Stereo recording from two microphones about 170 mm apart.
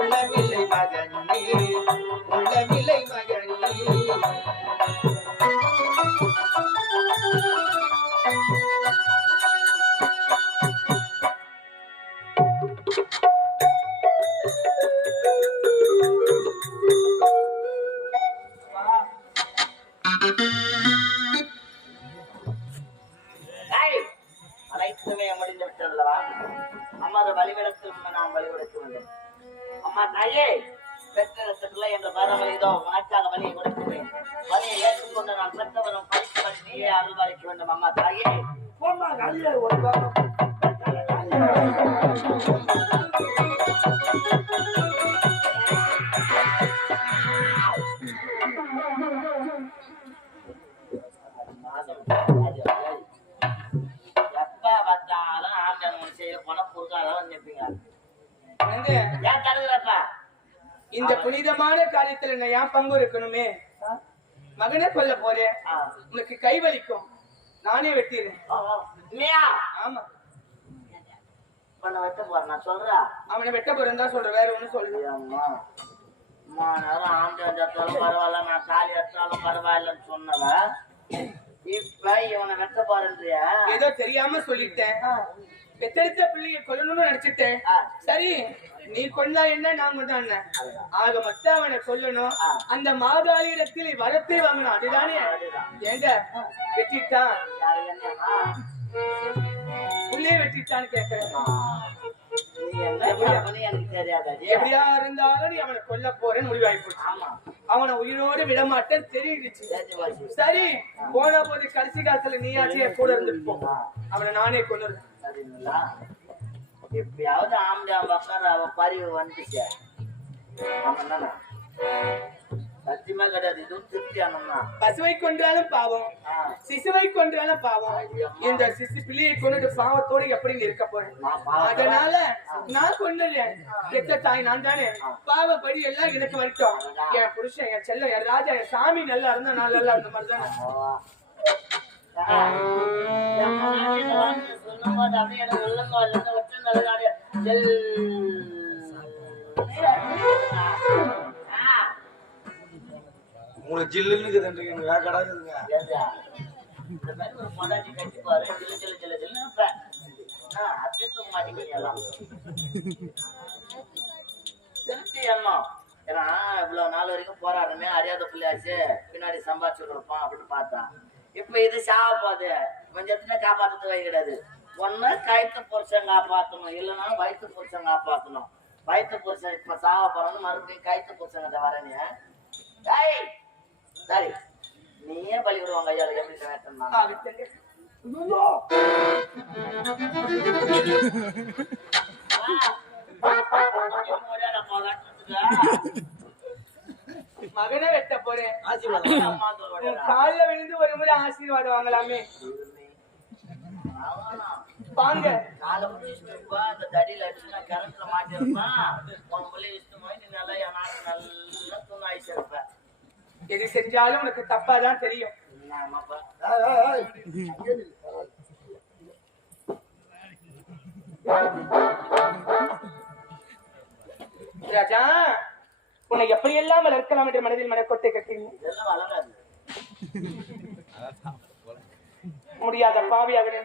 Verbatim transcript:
உள்ளமில்லை மகனே உள்ளமில்லை மகனே அனைத்துமே முடிந்து விட்டல்லவா? அம்மாத வழிவிடத்தில் நாம் வழிவிடத்து வந்தோம். அம்மா தாயே, பெற்றெடுத்துள்ள என்ற வரவழி இதோ உனக்காக வழியை கொடுக்கிறேன். வழியை ஏற்றுக்கொண்டு நான் பெற்றவரும் படித்து படித்தையே அருள் பாலிக்க வேண்டும். அம்மா தாயே இந்த புனிதமான காரியத்துல நான் ஏன் பங்கு இருக்கணுமே? மகனே சொல்ல போறேன், உனக்கு கை வலிக்கும், நானே வெட்டிடுறேன். ஆமா, வெட்ட போறேன் நான் சொல்றேன். அவனை வெட்ட போறேன் தான் சொல்றேன், வேற ஒண்ணும் சொல்லுமா? ஆண்டு வச்சாலும் பரவாயில்ல, நான் தாலி வச்சாலும் பரவாயில்லன்னு சொன்னவன் இப்ப இவனை வெட்ட போறேன்றிய. ஏதோ தெரியாம சொல்லிட்டேன், பெத்தெடுத்த பிள்ளைய கொல்லணும்னு நினைச்சிட்டேன். சரி, நீ கொண்டா என்ன, நான் கொண்டா என்ன, ஆக மொத்தம் அவனை கொல்லணும். அந்த மாதாளியிடத்தில் வரத்தை வாங்கணும், அதுதானே? ஏங்க வெட்டிட்டான், உள்ளே வெட்டிட்டான்னு கேட்கிறேன். எப்படியா இருந்தாலும் நீ அவனை கொல்ல போறேன்னு முடிவாகி போச்சு. அவனை உயிரோடு விடமாட்டேன் தெரிஞ்சிச்சு. சரி, போன போது கடைசி காலத்துல நீயாச்சே கூட இருந்துட்டு போ, அவனை நானே கொல்லுறேன். எப்பயாவது ஆம்பளை பக்கம் அவன் பறிவு வந்துச்சு, அவன் சத்தியமா கிடையாது. இதுவும் திருப்தியானா பசுவை கொன்றாலும் பாவம், சிசுவை கொன்றாலும் பாவம். இந்த சிசு பிள்ளையை கொண்டு பாவத்தோடு எப்படி இருக்க போறேன்? அதனால நான் கொண்டுறேன். பெத்த தாய் நான் தானே, பாவப்படி எல்லாம் எனக்கு வரட்டும். என் புருஷன், என் செல்ல, என் ராஜா, என் சாமி நல்லா இருந்தா நான் நல்லா இருந்த மாதிரி தானே. சொல்லும்போது அப்படியே எனக்கு உள்ளங்கால் இருந்து வச்சு நல்ல உங்களுக்கு ஜில்லுன்னு இருக்குதுன்றீங்க, வேக்கடா இருக்குதுங்க. இந்த மாதிரி ஒரு பொண்டாட்டி கட்டி பாரு, ஜில்லு ஜில்லு ஜில்லு ஜில்லுன்னு இருப்பேன். அப்படியே தூங்க மாட்டேங்கிறீங்க எல்லாம் திருப்பி எண்ணம். ஏன்னா இவ்வளவு நாள் வரைக்கும் போராடணுமே, அறியாத பிள்ளையாச்சு பின்னாடி சம்பாதிச்சு கொடுப்பான் அப்படின்னு பார்த்தா, இப்ப இது சாப்பாது கொஞ்சத்துல காப்பாத்துறது வை கிடையாது. ஒண்ணு கயிற்று புருஷன் காப்பாற்றணும், இல்லைன்னா வயிற்று புருஷன் காப்பாற்றணும். வயிற்று புருஷன் இப்ப சாவ போறோம்னு மறுபடியும் கயிற்று புருஷன் வரேன். சரி, நீயே பலி விடுவாங்க ஐயா, எப்படி மகனை வெட்ட போறேன். காலில் விழுந்து ஒரு முறை ஆசீர்வாதம் வாங்கலாமே. வாங்க, காலை முடிச்சுப்பா, இந்த தடியில அடிச்சு நான் கரண்ட்ல மாட்டிருப்பேன். உன் பிள்ளை இஷ்டமாய் நீ நல்லா என் நாட்டு நல்லா தூங்க ஆயிச்சிருப்பேன். எது செஞ்சாலும் உனக்கு தப்பாதான் தெரியும். ராஜா, உன்னை எப்படி எல்லாம் வளர்க்கலாம் என்று மனதில் மனக்கொட்டை கட்டிங்க. முடியாத பாவியாக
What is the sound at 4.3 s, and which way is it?
Music, 35° left (ahead or behind).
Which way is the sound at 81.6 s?
15° right (ahead or behind).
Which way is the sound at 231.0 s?
5° right (ahead or behind).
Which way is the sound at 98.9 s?
35° left (ahead or behind).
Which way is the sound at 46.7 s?
35° left (ahead or behind).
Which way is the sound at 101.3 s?
40° left (ahead or behind).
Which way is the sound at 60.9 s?
20° left (ahead or behind).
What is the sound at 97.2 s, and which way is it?
Speech, 35° left (ahead or behind).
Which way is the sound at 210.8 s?
20° left (ahead or behind).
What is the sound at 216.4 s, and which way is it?
Synthetic singing, 15° right (ahead or behind).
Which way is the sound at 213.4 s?
15° left (ahead or behind).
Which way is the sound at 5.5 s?
5° left (ahead or behind).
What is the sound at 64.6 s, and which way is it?
Speech, 20° left (ahead or behind).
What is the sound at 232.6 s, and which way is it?
Speech, 40° left (ahead or behind).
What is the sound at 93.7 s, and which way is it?
A man's voice, 20° left (ahead or behind).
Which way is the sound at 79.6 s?
30° left (ahead or behind).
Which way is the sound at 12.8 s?
Centre (ahead or behind).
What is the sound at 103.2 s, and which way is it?
A man's voice, 20° left (ahead or behind).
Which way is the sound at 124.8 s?
20° left (ahead or behind).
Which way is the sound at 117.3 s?
15° right (ahead or behind).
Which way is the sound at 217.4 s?
35° right (ahead or behind).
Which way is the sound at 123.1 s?
15° right (ahead or behind).